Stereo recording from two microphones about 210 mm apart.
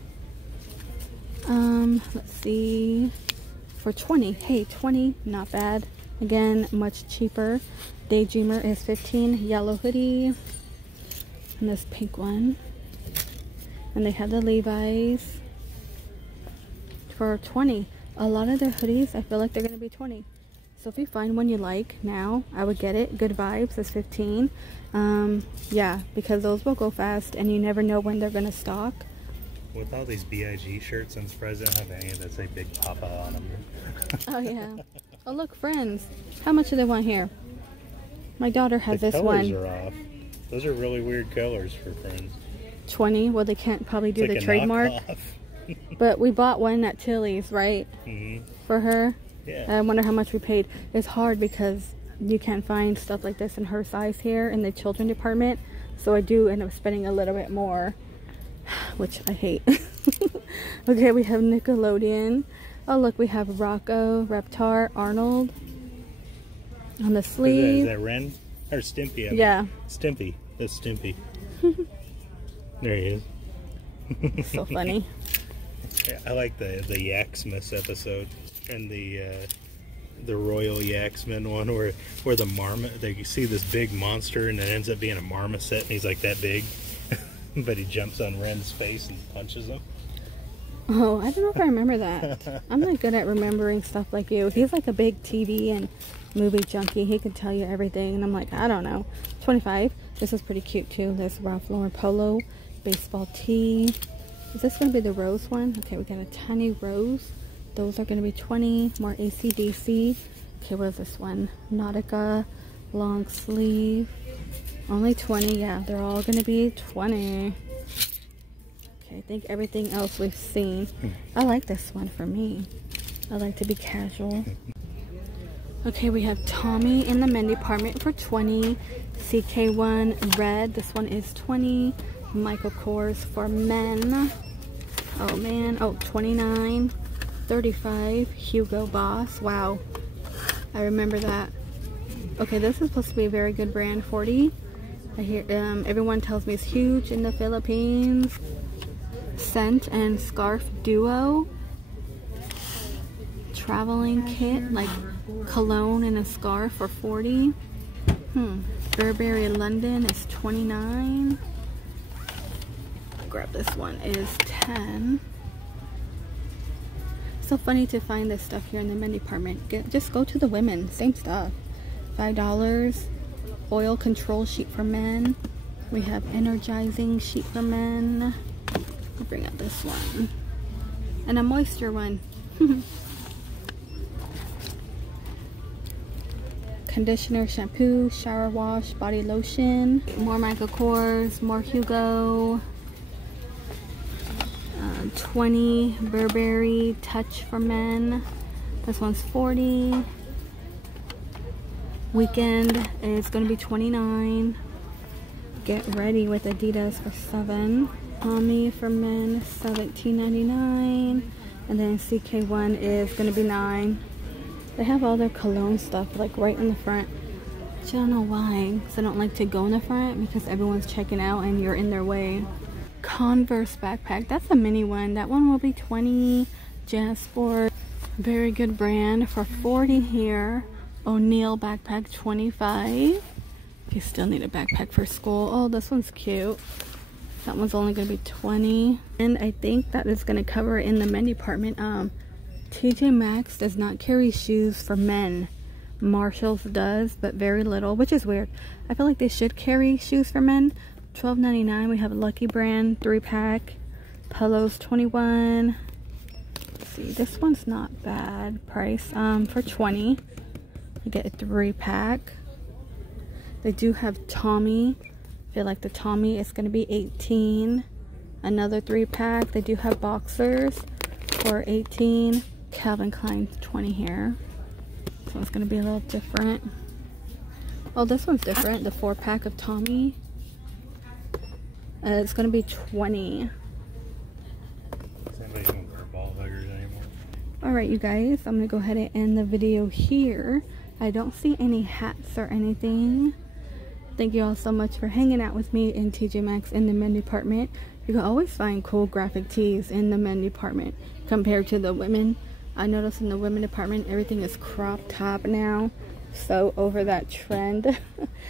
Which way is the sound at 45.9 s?
15° right (ahead or behind).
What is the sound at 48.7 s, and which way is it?
Speech, 20° right (ahead or behind).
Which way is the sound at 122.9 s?
10° right (ahead or behind).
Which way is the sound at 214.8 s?
5° right (ahead or behind).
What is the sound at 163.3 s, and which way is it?
Speech, 5° right (ahead or behind).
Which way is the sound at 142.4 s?
20° right (ahead or behind).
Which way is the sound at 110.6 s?
15° right (ahead or behind).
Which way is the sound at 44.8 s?
40° left (ahead or behind).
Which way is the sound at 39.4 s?
25° left (ahead or behind).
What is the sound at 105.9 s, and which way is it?
Speech, 25° right (ahead or behind).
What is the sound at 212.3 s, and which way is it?
Speech, 5° right (ahead or behind).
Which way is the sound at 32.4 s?
10° left (ahead or behind).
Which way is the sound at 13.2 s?
55° right (ahead or behind).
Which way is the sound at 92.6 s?
25° right (ahead or behind).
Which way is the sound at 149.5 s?
15° right (ahead or behind).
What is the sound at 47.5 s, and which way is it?
Speech, 20° right (ahead or behind).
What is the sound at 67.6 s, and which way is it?
Speech, 30° left (ahead or behind).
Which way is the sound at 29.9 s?
55° right (ahead or behind).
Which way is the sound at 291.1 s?
10° right (ahead or behind).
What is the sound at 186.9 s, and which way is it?
A woman's voice, 25° right (ahead or behind).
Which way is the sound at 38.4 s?
20° right (ahead or behind).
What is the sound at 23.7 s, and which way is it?
Speech, 10° right (ahead or behind).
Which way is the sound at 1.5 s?
15° right (ahead or behind).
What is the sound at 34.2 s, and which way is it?
A woman's voice, 15° right (ahead or behind).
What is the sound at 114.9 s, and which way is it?
Speech, 15° right (ahead or behind).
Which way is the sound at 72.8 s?
25° left (ahead or behind).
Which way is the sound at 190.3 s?
20° right (ahead or behind).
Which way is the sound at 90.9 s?
20° right (ahead or behind).